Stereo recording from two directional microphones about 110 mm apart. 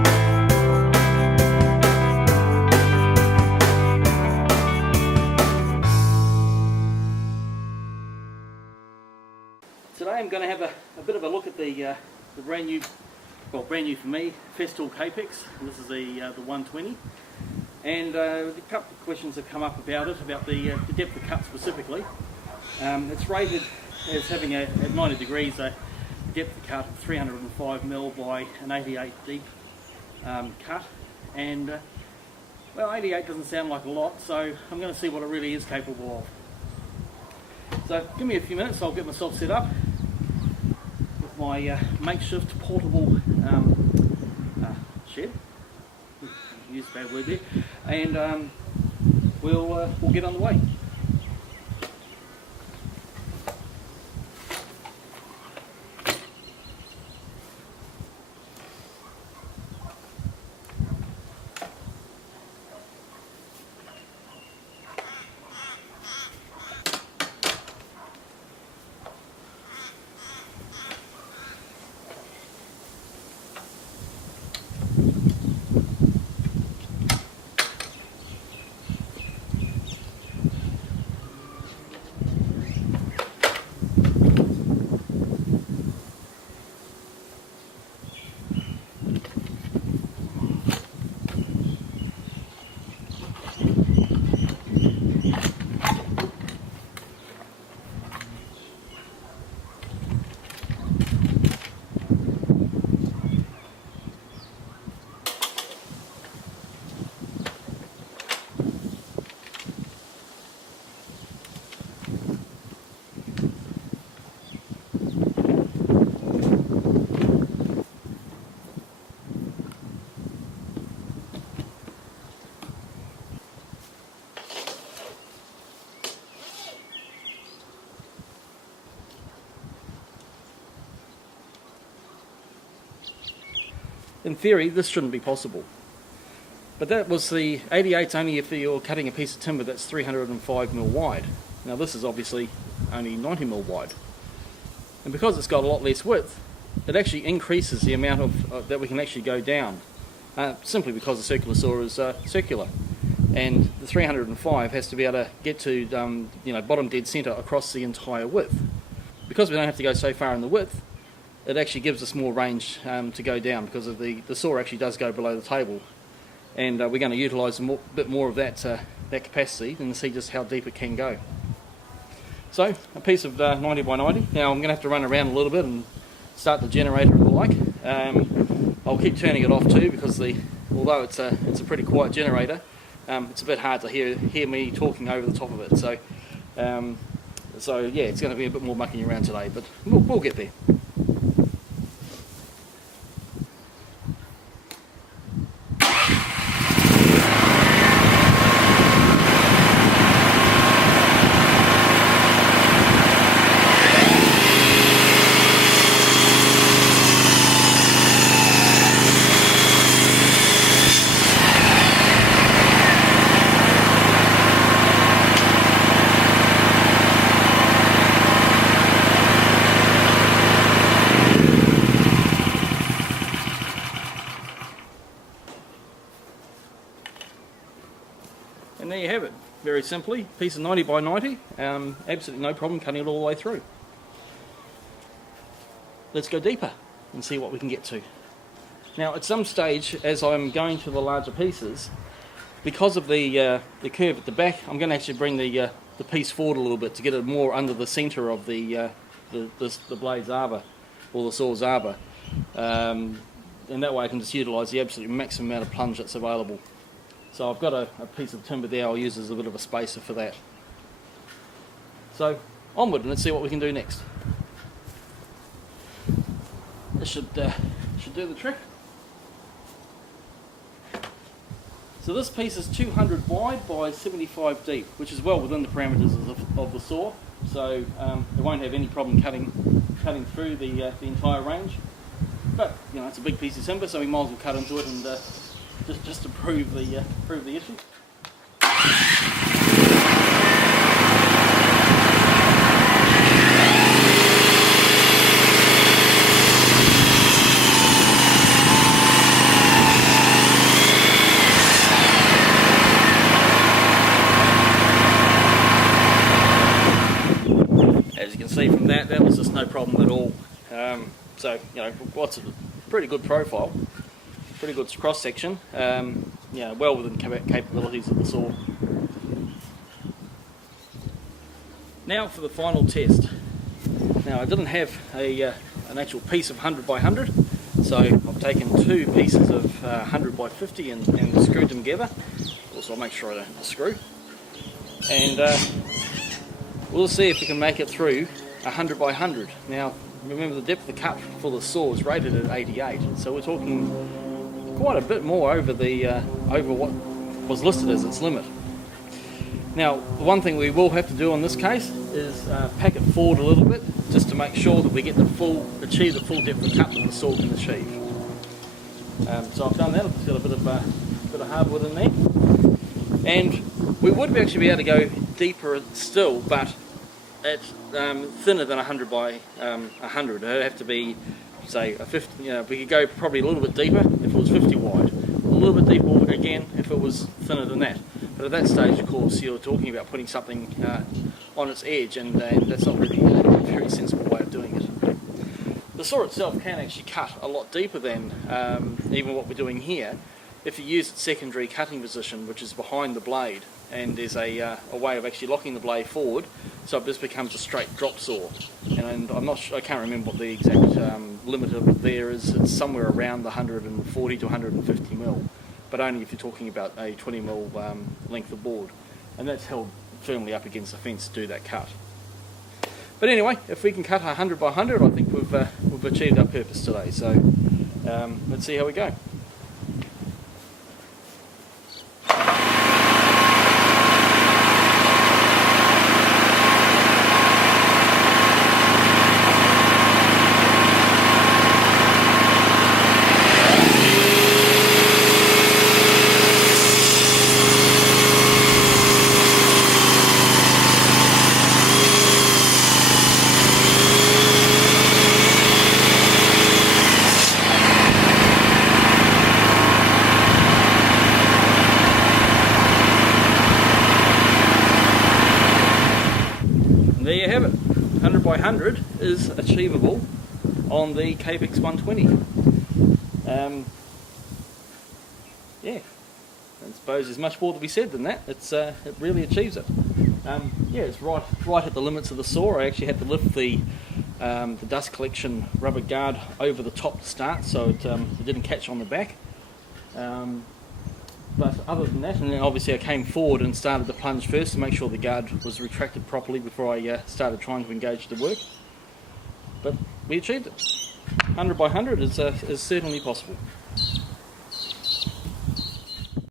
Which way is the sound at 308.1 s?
Centre (ahead or behind).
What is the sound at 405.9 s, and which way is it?
A man's voice, 5° left (ahead or behind).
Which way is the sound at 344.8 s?
5° left (ahead or behind).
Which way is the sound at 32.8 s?
5° right (ahead or behind).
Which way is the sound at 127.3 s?
35° right (ahead or behind).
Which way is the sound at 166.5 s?
5° left (ahead or behind).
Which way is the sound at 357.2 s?
5° left (ahead or behind).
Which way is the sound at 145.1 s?
Centre (ahead or behind).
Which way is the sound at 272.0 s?
Centre (ahead or behind).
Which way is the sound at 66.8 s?
Centre (ahead or behind).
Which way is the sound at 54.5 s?
5° right (ahead or behind).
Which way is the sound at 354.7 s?
5° left (ahead or behind).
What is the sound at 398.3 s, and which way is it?
Speech, 20° right (ahead or behind).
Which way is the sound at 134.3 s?
5° left (ahead or behind).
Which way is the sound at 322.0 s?
Centre (ahead or behind).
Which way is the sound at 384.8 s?
5° left (ahead or behind).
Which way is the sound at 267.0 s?
Centre (ahead or behind).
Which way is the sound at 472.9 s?
5° left (ahead or behind).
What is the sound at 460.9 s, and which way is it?
Speech, centre (ahead or behind).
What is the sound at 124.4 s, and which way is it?
Dishes, 5° right (ahead or behind).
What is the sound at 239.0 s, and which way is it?
Speech, centre (ahead or behind).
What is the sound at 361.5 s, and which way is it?
Speech, 5° left (ahead or behind).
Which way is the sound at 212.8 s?
5° right (ahead or behind).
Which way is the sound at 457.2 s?
Centre (ahead or behind).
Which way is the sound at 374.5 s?
Centre (ahead or behind).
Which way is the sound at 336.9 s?
Centre (ahead or behind).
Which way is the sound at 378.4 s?
5° left (ahead or behind).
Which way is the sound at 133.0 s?
35° right (ahead or behind).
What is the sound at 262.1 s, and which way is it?
Speech, centre (ahead or behind).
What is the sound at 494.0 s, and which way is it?
Bird, 45° left (ahead or behind).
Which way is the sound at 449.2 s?
10° right (ahead or behind).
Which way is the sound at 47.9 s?
5° right (ahead or behind).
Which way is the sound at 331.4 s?
5° left (ahead or behind).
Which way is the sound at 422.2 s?
5° right (ahead or behind).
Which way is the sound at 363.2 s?
Centre (ahead or behind).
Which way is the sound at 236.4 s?
5° left (ahead or behind).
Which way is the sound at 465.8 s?
5° left (ahead or behind).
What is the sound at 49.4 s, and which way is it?
Speech, 5° right (ahead or behind).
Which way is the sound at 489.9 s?
5° left (ahead or behind).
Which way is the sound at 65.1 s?
35° left (ahead or behind).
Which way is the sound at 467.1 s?
Centre (ahead or behind).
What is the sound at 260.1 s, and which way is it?
Speech, 5° left (ahead or behind).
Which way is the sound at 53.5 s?
5° right (ahead or behind).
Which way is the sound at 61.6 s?
5° right (ahead or behind).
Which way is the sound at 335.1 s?
10° left (ahead or behind).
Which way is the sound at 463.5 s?
Centre (ahead or behind).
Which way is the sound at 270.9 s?
5° left (ahead or behind).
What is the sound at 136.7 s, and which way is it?
Speech, 5° left (ahead or behind).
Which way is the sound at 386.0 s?
Centre (ahead or behind).